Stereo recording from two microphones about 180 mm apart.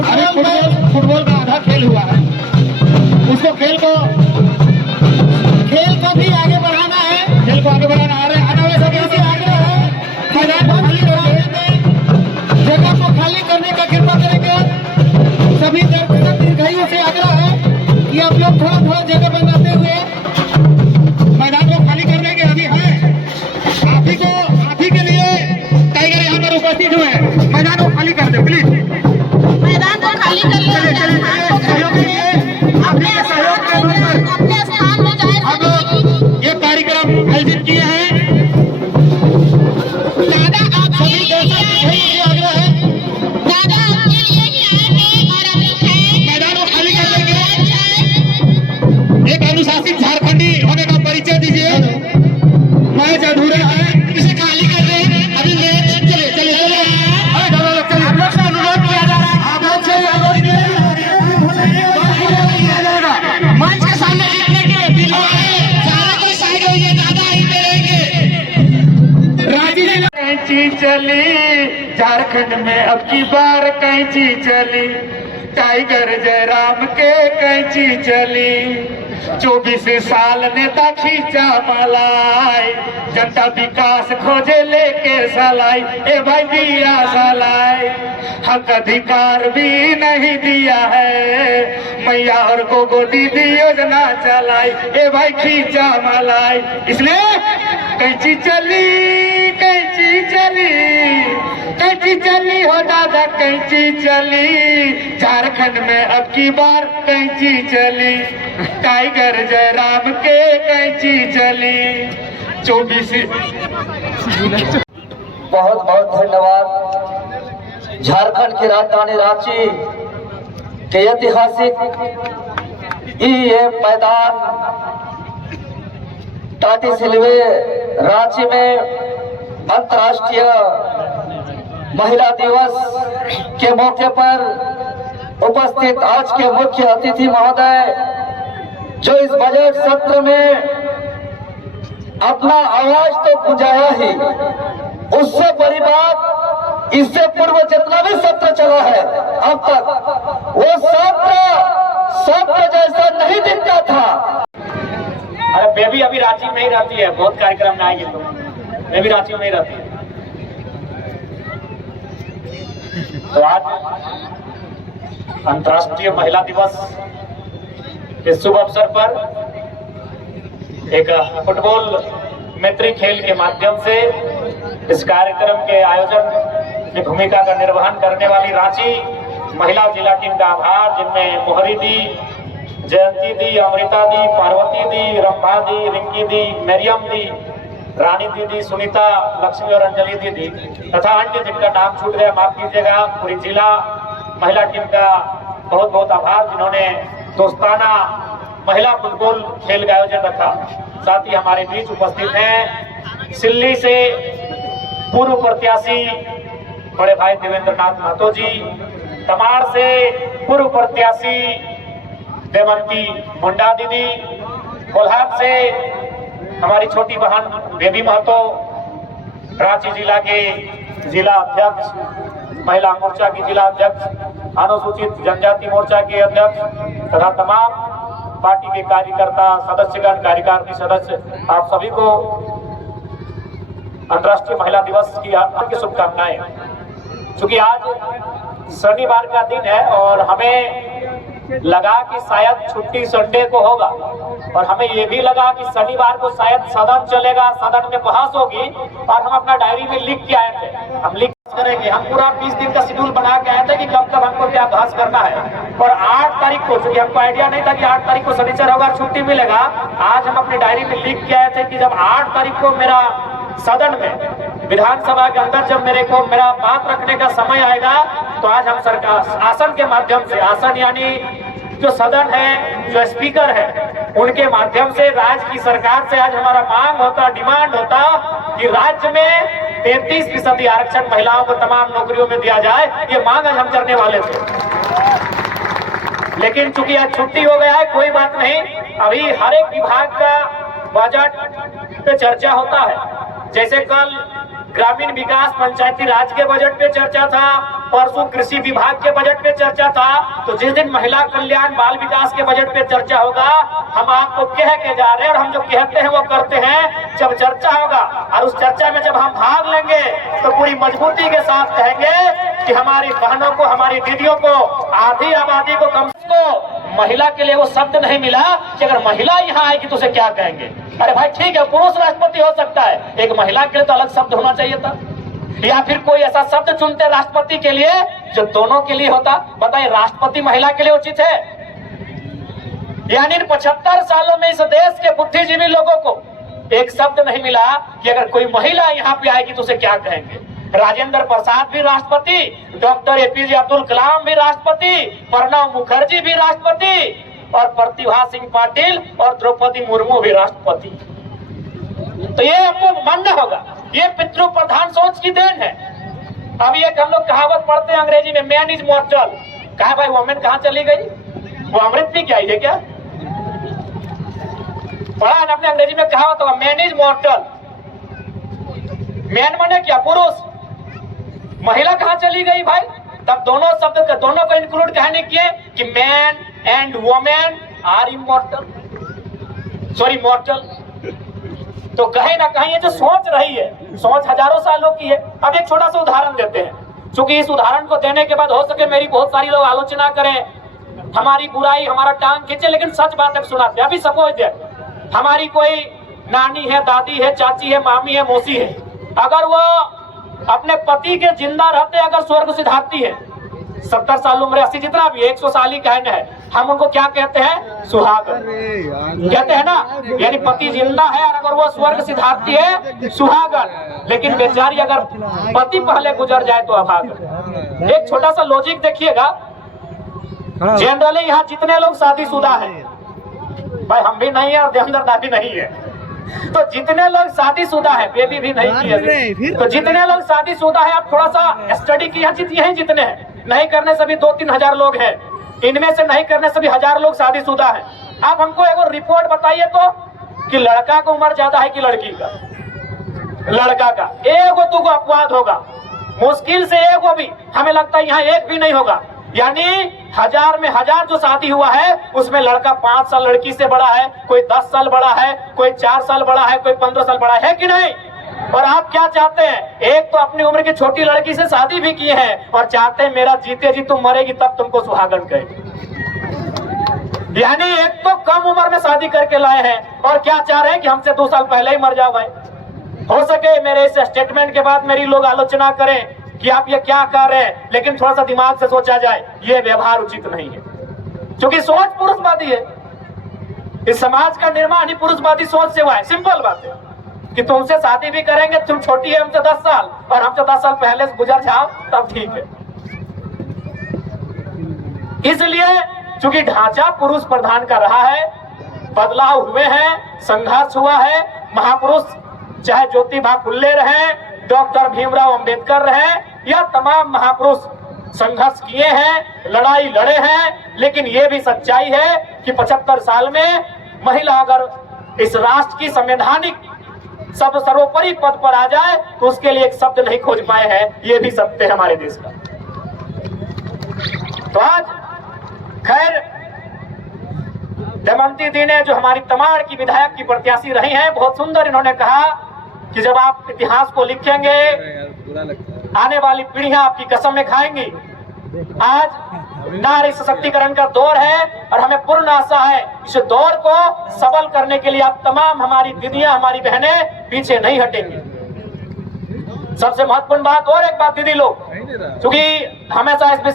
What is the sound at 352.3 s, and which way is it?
A man's voice, 65° right (ahead or behind).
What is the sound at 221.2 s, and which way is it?
A man's voice, 45° right (ahead or behind).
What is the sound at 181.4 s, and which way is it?
Speech, 60° right (ahead or behind).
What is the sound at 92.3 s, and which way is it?
Music, 65° right (ahead or behind).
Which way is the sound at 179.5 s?
65° right (ahead or behind).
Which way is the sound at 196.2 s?
55° right (ahead or behind).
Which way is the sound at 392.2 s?
35° right (ahead or behind).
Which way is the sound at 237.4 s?
40° right (ahead or behind).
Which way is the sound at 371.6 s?
65° right (ahead or behind).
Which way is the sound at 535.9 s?
35° right (ahead or behind).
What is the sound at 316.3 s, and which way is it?
A man's voice, 60° right (ahead or behind).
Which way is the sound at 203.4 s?
65° right (ahead or behind).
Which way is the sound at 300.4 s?
35° right (ahead or behind).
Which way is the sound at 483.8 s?
35° right (ahead or behind).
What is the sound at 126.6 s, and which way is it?
A man's voice, 65° right (ahead or behind).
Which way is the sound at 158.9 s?
70° right (ahead or behind).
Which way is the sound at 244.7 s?
40° right (ahead or behind).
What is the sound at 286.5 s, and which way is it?
Speech, 35° right (ahead or behind).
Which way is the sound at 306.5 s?
35° right (ahead or behind).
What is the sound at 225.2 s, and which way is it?
Speech, 40° right (ahead or behind).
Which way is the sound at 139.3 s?
65° right (ahead or behind).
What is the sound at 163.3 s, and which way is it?
A man's voice, 70° right (ahead or behind).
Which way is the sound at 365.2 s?
60° right (ahead or behind).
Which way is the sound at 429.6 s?
35° right (ahead or behind).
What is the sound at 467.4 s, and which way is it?
Speech, 35° right (ahead or behind).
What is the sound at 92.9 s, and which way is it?
A man's voice, 70° right (ahead or behind).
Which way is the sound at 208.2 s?
70° right (ahead or behind).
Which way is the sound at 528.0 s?
40° right (ahead or behind).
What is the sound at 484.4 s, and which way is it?
A woman's voice, 35° right (ahead or behind).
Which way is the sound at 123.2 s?
65° right (ahead or behind).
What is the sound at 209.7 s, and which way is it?
A man's voice, 65° right (ahead or behind).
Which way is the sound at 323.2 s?
60° right (ahead or behind).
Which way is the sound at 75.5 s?
65° right (ahead or behind).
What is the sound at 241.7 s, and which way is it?
A man's voice, 40° right (ahead or behind).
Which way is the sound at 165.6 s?
70° right (ahead or behind).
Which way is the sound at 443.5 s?
35° right (ahead or behind).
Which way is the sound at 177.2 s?
65° right (ahead or behind).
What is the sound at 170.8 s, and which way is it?
A man's voice, 65° right (ahead or behind).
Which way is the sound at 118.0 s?
65° right (ahead or behind).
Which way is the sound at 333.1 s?
65° right (ahead or behind).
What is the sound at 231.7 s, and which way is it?
A man's voice, 40° right (ahead or behind).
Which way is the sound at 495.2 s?
35° right (ahead or behind).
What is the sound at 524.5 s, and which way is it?
Speech, 40° right (ahead or behind).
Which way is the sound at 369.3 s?
65° right (ahead or behind).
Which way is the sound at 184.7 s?
65° right (ahead or behind).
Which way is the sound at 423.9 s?
40° right (ahead or behind).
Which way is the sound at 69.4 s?
80° right.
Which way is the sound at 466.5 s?
25° left (ahead or behind).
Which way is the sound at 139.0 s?
65° right (ahead or behind).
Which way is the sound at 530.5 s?
40° right (ahead or behind).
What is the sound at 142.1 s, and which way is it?
A man's voice, 65° right (ahead or behind).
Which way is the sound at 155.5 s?
70° right (ahead or behind).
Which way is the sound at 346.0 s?
65° right (ahead or behind).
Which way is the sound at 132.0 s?
65° right (ahead or behind).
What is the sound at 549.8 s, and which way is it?
A woman's voice, 35° right (ahead or behind).